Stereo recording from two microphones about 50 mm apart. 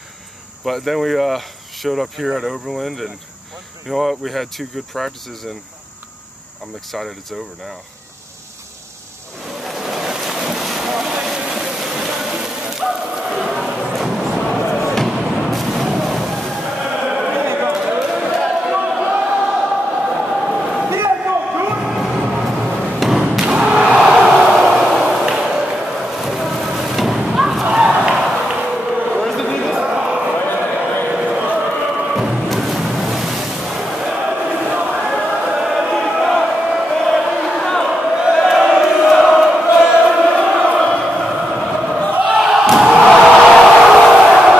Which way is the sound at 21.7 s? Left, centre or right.
Centre.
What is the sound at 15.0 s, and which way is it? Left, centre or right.
Thump, centre.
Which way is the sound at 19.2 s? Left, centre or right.
Centre.